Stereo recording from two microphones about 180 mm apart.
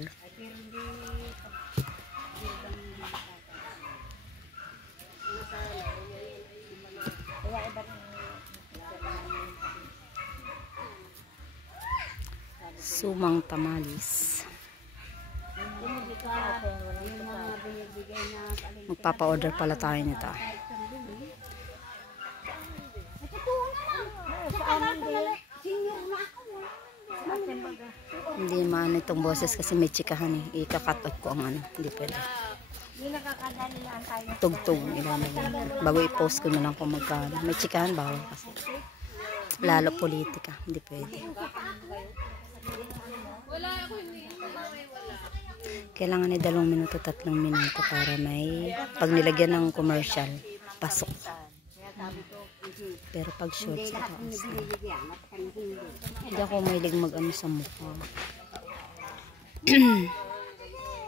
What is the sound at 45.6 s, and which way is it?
Speech, 15° left (ahead or behind).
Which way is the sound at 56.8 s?
25° left (ahead or behind).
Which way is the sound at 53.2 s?
25° left (ahead or behind).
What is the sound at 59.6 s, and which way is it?
Speech, 5° left (ahead or behind).